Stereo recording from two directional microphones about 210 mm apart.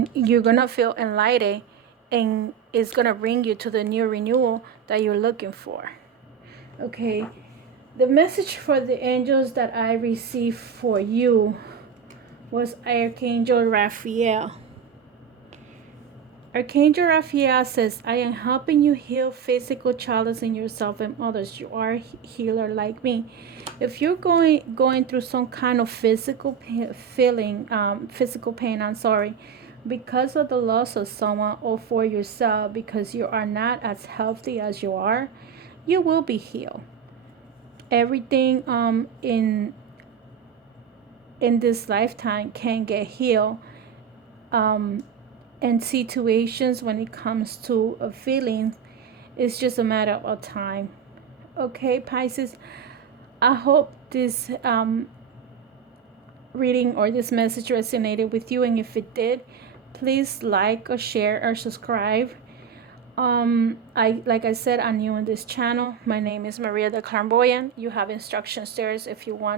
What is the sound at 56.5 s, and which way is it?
A woman's voice, 50° right (ahead or behind).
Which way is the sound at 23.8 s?
50° right (ahead or behind).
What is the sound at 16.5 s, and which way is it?
A woman's voice, 50° right (ahead or behind).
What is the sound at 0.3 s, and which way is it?
A woman's voice, 50° right (ahead or behind).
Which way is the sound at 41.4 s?
50° right (ahead or behind).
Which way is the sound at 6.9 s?
50° right (ahead or behind).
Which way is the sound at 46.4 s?
50° right (ahead or behind).